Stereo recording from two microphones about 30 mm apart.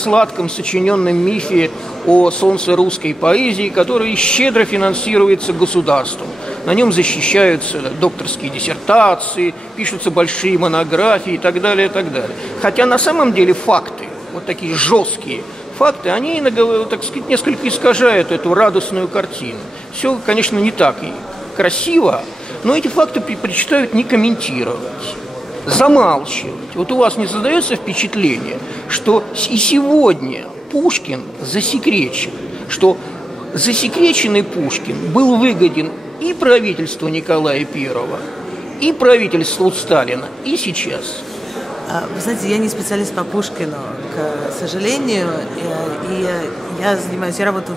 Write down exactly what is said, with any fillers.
сладком сочиненном мифе о солнце русской поэзии, который щедро финансируется государством. На нем защищаются докторские диссертации, пишутся большие монографии и так далее, и так далее. Хотя на самом деле факты, вот такие жесткие факты, они, так сказать, несколько искажают эту радостную картину. Все, конечно, не так и красиво, но эти факты предпочитают не комментировать, замалчивать. Вот у вас не создается впечатление, что и сегодня Пушкин засекречен, что засекреченный Пушкин был выгоден и правительству Николая Первого, и правительству Сталина, и сейчас. Вы знаете, я не специалист по Пушкину, к сожалению, и я занимаюсь, я работаю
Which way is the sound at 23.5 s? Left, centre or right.
Left.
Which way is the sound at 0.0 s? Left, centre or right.
Left.